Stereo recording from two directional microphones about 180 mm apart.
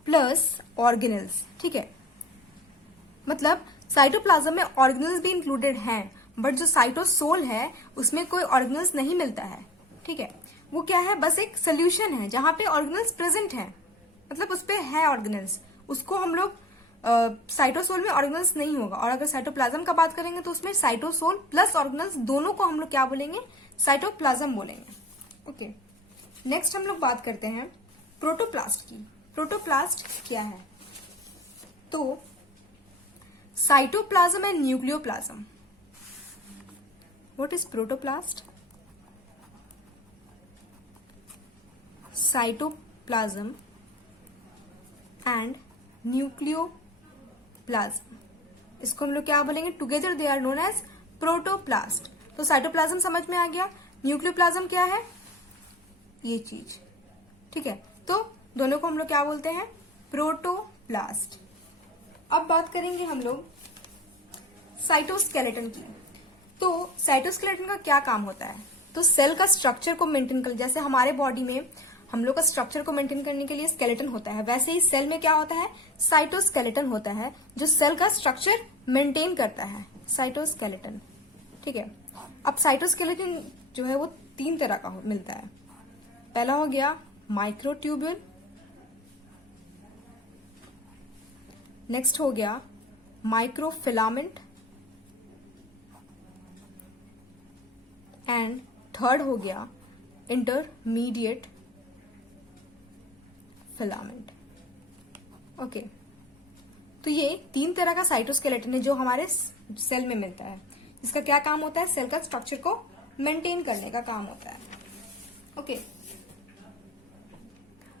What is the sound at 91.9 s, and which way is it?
A woman's voice, 25° left (ahead or behind).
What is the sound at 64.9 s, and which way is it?
A woman's voice, 20° left (ahead or behind).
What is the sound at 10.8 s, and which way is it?
A woman's voice, 20° left (ahead or behind).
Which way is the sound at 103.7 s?
25° left (ahead or behind).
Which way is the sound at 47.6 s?
20° left (ahead or behind).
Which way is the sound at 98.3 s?
30° left (ahead or behind).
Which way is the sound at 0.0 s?
25° left (ahead or behind).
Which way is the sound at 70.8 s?
15° left (ahead or behind).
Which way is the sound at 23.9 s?
20° left (ahead or behind).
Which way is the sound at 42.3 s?
25° left (ahead or behind).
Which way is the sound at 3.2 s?
20° left (ahead or behind).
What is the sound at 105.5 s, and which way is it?
A woman's voice, 25° left (ahead or behind).